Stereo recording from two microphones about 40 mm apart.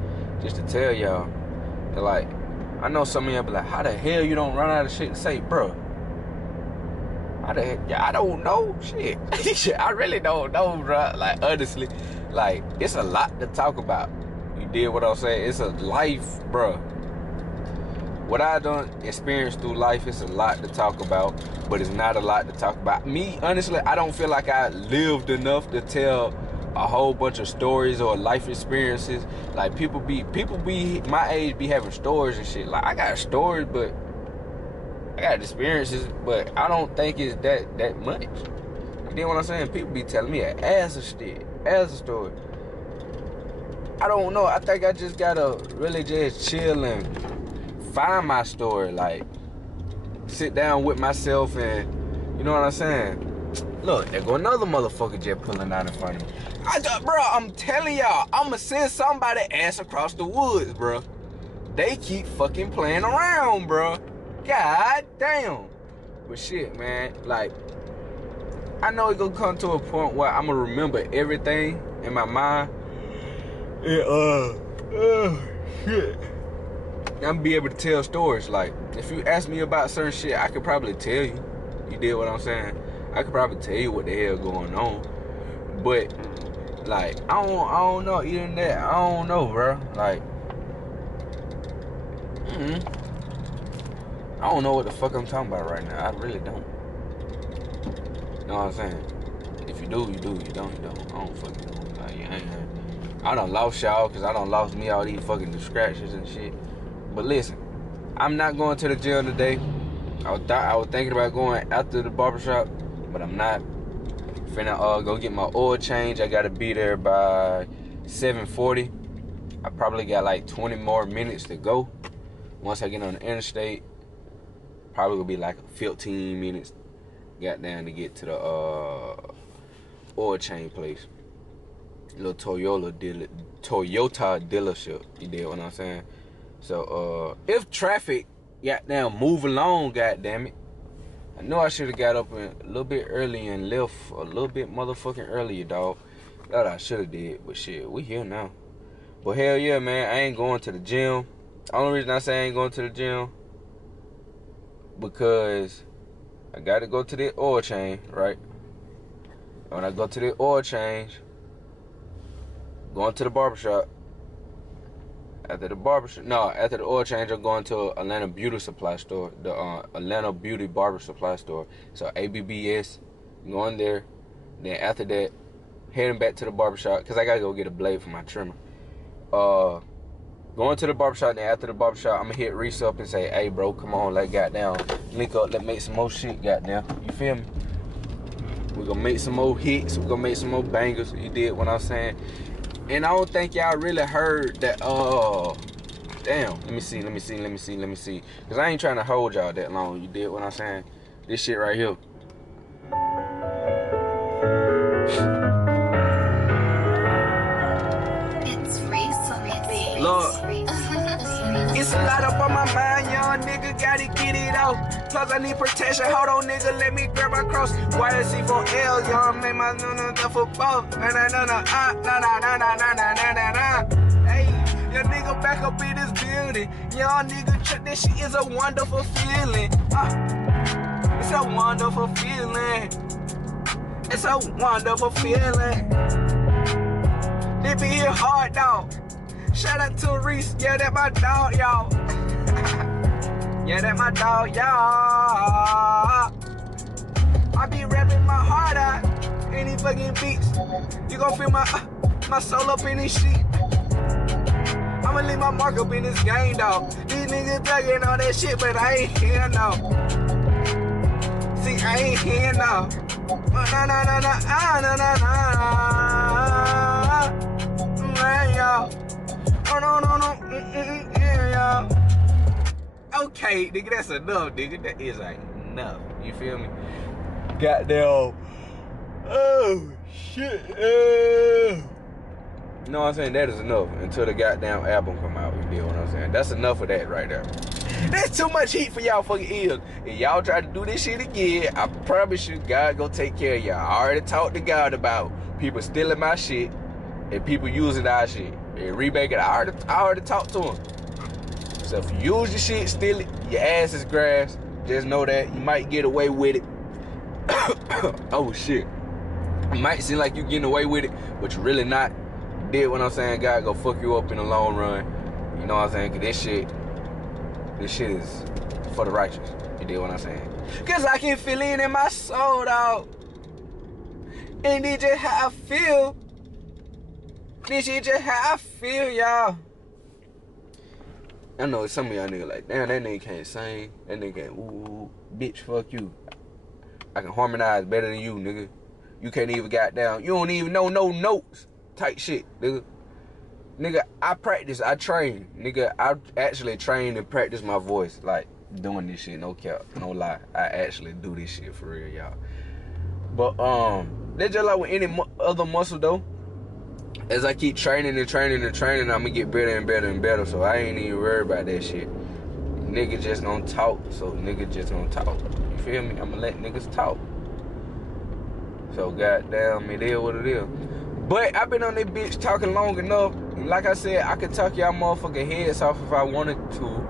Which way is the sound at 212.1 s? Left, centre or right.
Centre.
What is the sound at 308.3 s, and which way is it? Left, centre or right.
Speech, centre.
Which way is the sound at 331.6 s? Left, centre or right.
Centre.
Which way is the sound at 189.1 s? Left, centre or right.
Centre.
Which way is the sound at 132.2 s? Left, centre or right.
Centre.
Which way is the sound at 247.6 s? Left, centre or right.
Centre.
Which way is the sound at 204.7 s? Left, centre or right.
Centre.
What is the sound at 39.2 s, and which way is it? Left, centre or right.
Speech, centre.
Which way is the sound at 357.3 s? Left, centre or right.
Centre.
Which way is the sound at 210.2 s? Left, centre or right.
Centre.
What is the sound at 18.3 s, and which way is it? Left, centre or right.
Speech, centre.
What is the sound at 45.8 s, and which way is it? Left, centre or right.
Speech, centre.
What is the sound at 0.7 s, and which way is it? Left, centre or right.
Speech, centre.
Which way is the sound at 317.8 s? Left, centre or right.
Centre.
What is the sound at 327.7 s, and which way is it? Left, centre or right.
Speech, centre.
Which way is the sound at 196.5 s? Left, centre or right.
Centre.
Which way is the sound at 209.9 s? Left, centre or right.
Centre.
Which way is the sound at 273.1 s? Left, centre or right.
Centre.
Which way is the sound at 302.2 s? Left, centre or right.
Centre.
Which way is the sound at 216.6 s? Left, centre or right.
Left.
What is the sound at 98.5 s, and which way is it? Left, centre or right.
Speech, centre.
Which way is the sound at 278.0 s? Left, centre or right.
Centre.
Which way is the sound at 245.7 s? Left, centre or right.
Centre.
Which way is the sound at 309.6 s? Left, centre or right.
Centre.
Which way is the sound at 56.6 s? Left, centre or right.
Centre.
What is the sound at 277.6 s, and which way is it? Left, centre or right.
Speech, centre.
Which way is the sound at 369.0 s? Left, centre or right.
Centre.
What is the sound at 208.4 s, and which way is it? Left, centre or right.
Music, right.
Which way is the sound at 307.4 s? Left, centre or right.
Centre.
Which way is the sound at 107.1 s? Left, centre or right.
Centre.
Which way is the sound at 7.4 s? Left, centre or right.
Centre.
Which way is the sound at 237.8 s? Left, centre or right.
Centre.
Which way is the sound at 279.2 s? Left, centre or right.
Centre.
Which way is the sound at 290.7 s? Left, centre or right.
Centre.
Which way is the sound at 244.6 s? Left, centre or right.
Centre.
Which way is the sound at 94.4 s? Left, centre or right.
Centre.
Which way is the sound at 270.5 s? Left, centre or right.
Centre.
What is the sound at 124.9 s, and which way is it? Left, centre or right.
Speech, centre.